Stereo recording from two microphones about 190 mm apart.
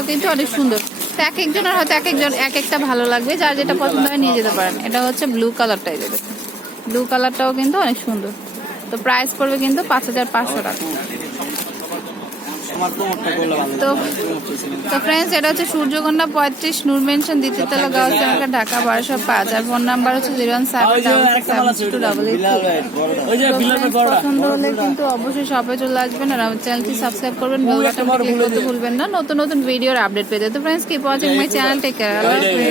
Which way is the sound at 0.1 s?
Centre (ahead or behind).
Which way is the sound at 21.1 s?
35° right (ahead or behind).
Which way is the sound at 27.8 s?
25° right (ahead or behind).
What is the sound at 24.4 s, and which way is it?
Speech, 15° left (ahead or behind).